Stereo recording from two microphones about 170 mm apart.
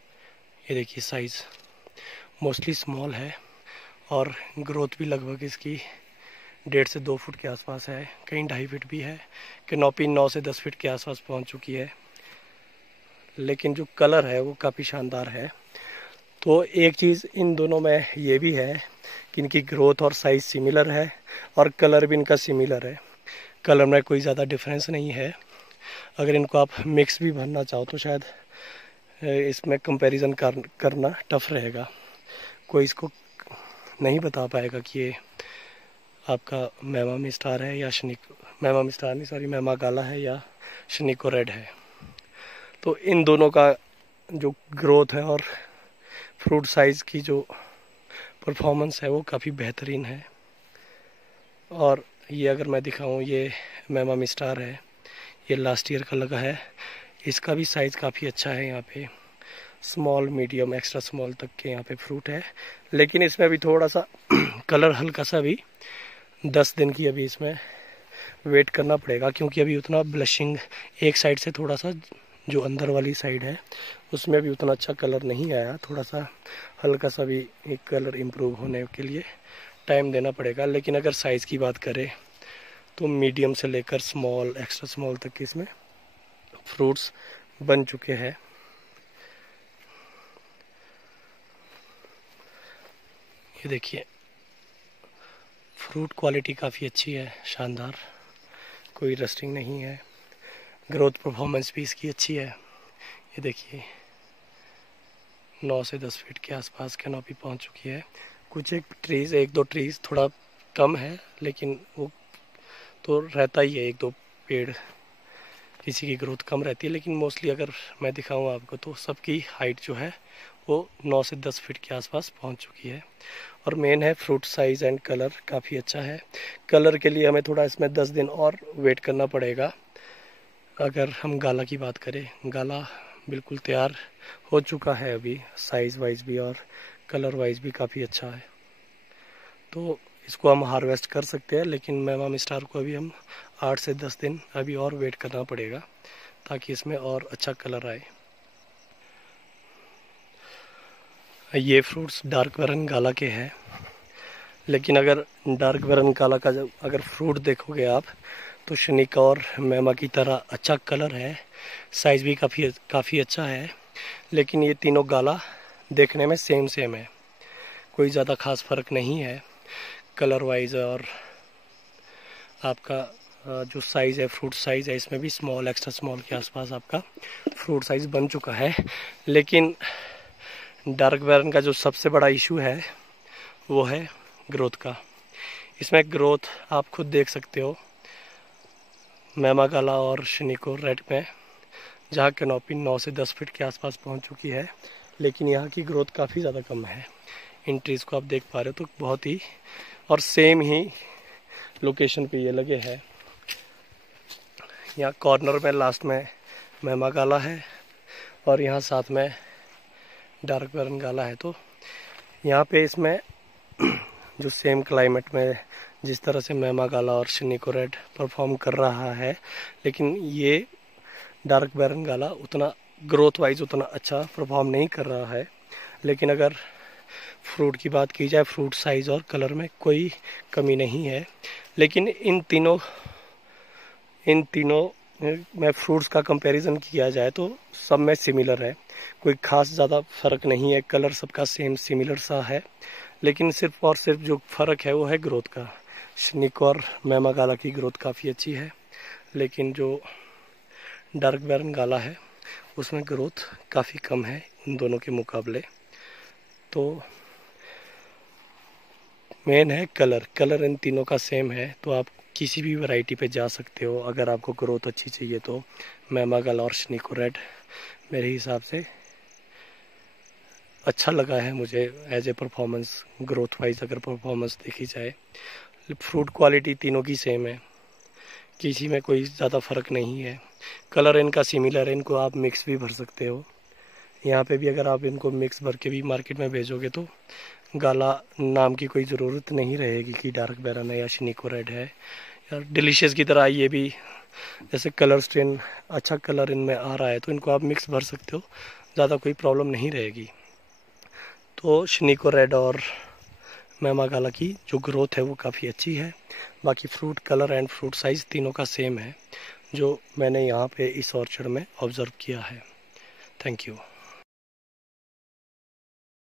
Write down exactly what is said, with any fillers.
ये देखिए size mostly small है और ग्रोथ भी लगभग इसकी डेढ़ से दो फुट के आसपास है, कहीं ढाई फीट भी है। कैनोपी नौ से दस फीट के आसपास पहुंच चुकी है, लेकिन जो कलर है वो काफ़ी शानदार है। तो एक चीज़ इन दोनों में ये भी है कि इनकी ग्रोथ और साइज़ सिमिलर है और कलर भी इनका सिमिलर है। कलर में कोई ज़्यादा डिफरेंस नहीं है। अगर इनको आप मिक्स भी भरना चाहो तो शायद इसमें कंपैरिजन कर, करना टफ रहेगा। कोई इसको नहीं बता पाएगा कि ये आपका मैमा स्टार है या शनिको, मैमा स्टार नहीं सॉरी मैमा काला है या शनिको रेड है। तो इन दोनों का जो ग्रोथ है और फ्रूट साइज़ की जो परफॉर्मेंस है वो काफ़ी बेहतरीन है। और ये अगर मैं दिखाऊं, ये मैमा स्टार है, ये लास्ट ईयर का लगा है। इसका भी साइज़ काफ़ी अच्छा है। यहाँ पे स्मॉल, मीडियम, एक्स्ट्रा स्मॉल तक के यहाँ पे फ्रूट है, लेकिन इसमें भी थोड़ा सा कलर हल्का सा भी दस दिन की अभी इसमें वेट करना पड़ेगा, क्योंकि अभी उतना ब्लशिंग एक साइड से थोड़ा सा जो अंदर वाली साइड है उसमें भी उतना अच्छा कलर नहीं आया। थोड़ा सा हल्का सा भी एक कलर इम्प्रूव होने के लिए टाइम देना पड़ेगा। लेकिन अगर साइज़ की बात करें तो मीडियम से लेकर स्मॉल, एक्स्ट्रा स्मॉल तक के इसमें फ्रूट्स बन चुके हैं। ये देखिए फ्रूट क्वालिटी काफ़ी अच्छी है, शानदार, कोई रस्टिंग नहीं है। ग्रोथ परफॉर्मेंस भी इसकी अच्छी है। ये देखिए नौ से दस फीट के आसपास कैनोपी पहुंच चुकी है। कुछ एक ट्रीज़, एक दो ट्रीज़ थोड़ा कम है, लेकिन वो तो रहता ही है, एक दो पेड़ किसी की ग्रोथ कम रहती है। लेकिन मोस्टली अगर मैं दिखाऊं आपको तो सबकी हाइट जो है वो नौ से दस फीट के आसपास पहुंच चुकी है। और मेन है फ्रूट साइज़ एंड कलर काफ़ी अच्छा है। कलर के लिए हमें थोड़ा इसमें दस दिन और वेट करना पड़ेगा। अगर हम गाला की बात करें, गाला बिल्कुल तैयार हो चुका है अभी, साइज़ वाइज भी और कलर वाइज भी काफ़ी अच्छा है। तो इसको हम हार्वेस्ट कर सकते हैं, लेकिन मैमा स्टार को अभी हम आठ से दस दिन अभी और वेट करना पड़ेगा ताकि इसमें और अच्छा कलर आए। ये फ्रूट्स डार्क वेरन गाला के हैं, लेकिन अगर डार्क वेरन गाला का जब अगर फ्रूट देखोगे आप तो शनिका और मैमा की तरह अच्छा कलर है, साइज़ भी काफ़ी काफ़ी अच्छा है। लेकिन ये तीनों गाला देखने में सेम सेम है, कोई ज़्यादा ख़ास फ़र्क नहीं है कलर वाइज और आपका जो साइज़ है, फ्रूट साइज़ है, इसमें भी स्मॉल, एक्स्ट्रा स्मॉल के आसपास आपका फ्रूट साइज़ बन चुका है। लेकिन डार्क बैरन का जो सबसे बड़ा इशू है वो है ग्रोथ का। इसमें ग्रोथ आप खुद देख सकते हो, मैमाकाला और शनिको रेड में जहाँ कैनोपी नौ से दस फीट के आसपास पहुंच चुकी है, लेकिन यहाँ की ग्रोथ काफ़ी ज़्यादा कम है। इन ट्रीज़ को आप देख पा रहे हो तो बहुत ही, और सेम ही लोकेशन पे ये लगे हैं। यहाँ कॉर्नर में लास्ट में मैमाकाला है और यहाँ साथ में डार्क बैरन काला है। तो यहाँ पे इसमें जो सेम क्लाइमेट में जिस तरह से मैमाकाला और शनिको रेड परफॉर्म कर रहा है, लेकिन ये डार्क बैरन काला उतना ग्रोथ वाइज उतना अच्छा परफॉर्म नहीं कर रहा है। लेकिन अगर फ्रूट की बात की जाए, फ्रूट साइज़ और कलर में कोई कमी नहीं है। लेकिन इन तीनों इन तीनों में फ्रूट्स का कंपैरिजन किया जाए तो सब में सिमिलर है, कोई ख़ास ज़्यादा फ़र्क नहीं है। कलर सबका सेम सिमिलर सा है, लेकिन सिर्फ और सिर्फ जो फ़र्क है वो है ग्रोथ का। शनिको और मैमाकाला की ग्रोथ काफ़ी अच्छी है, लेकिन जो डार्क बैरन काला है उसमें ग्रोथ काफ़ी कम है इन दोनों के मुकाबले। तो मेन है कलर, कलर इन तीनों का सेम है। तो आप किसी भी वैरायटी पे जा सकते हो। अगर आपको ग्रोथ अच्छी चाहिए तो मैमाकाला और शनिको रेड मेरे हिसाब से अच्छा लगा है मुझे as a performance, growth wise अगर परफॉर्मेंस देखी जाए। फ्रूट क्वालिटी तीनों की सेम है, किसी में कोई ज़्यादा फ़र्क नहीं है। कलर इनका सिमिलर है, इनको आप मिक्स भी भर सकते हो। यहाँ पे भी अगर आप इनको मिक्स भर के भी मार्केट में भेजोगे तो गाला नाम की कोई ज़रूरत नहीं रहेगी कि डार्क बैरन है या शनिको रेड है। या डिलीशियस की तरह ये भी जैसे कलर स्ट्रेन अच्छा कलर इनमें आ रहा है तो इनको आप मिक्स भर सकते हो, ज़्यादा कोई प्रॉब्लम नहीं रहेगी। तो शनिको रेड और मैमाकाला की जो ग्रोथ है वो काफ़ी अच्छी है। बाकी fruit colour and fruit size तीनों का सेम है, जो मैंने यहाँ पे इस ऑर्चर्ड में ऑब्ज़र्व किया है। Thank you.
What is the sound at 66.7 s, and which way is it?
Speech, 15° right (ahead or behind).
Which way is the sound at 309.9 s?
25° right (ahead or behind).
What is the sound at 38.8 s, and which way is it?
Speech, 10° left (ahead or behind).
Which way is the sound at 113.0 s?
Centre (ahead or behind).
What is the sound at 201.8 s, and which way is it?
Speech, 35° right (ahead or behind).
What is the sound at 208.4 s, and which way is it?
A man's voice, 10° left (ahead or behind).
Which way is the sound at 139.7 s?
5° right (ahead or behind).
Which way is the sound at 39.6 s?
5° right (ahead or behind).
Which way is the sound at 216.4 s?
5° right (ahead or behind).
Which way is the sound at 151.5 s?
Centre (ahead or behind).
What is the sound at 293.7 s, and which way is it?
Speech, 5° left (ahead or behind).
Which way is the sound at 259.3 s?
10° right (ahead or behind).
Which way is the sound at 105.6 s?
Centre (ahead or behind).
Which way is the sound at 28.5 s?
Centre (ahead or behind).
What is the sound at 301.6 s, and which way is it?
Speech, 5° left (ahead or behind).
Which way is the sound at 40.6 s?
10° right (ahead or behind).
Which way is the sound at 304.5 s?
Centre (ahead or behind).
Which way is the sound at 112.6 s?
Centre (ahead or behind).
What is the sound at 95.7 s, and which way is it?
Speech, 5° left (ahead or behind).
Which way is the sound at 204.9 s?
10° right (ahead or behind).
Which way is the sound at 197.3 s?
5° right (ahead or behind).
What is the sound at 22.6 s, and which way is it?
Speech, 15° right (ahead or behind).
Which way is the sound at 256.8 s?
15° right (ahead or behind).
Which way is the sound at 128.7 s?
Centre (ahead or behind).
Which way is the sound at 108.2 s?
15° right (ahead or behind).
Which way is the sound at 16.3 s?
5° right (ahead or behind).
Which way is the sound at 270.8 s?
10° right (ahead or behind).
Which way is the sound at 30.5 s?
15° right (ahead or behind).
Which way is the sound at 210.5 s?
5° right (ahead or behind).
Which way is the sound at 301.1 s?
15° right (ahead or behind).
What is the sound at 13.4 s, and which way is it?
Speech, 10° right (ahead or behind).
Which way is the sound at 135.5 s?
15° right (ahead or behind).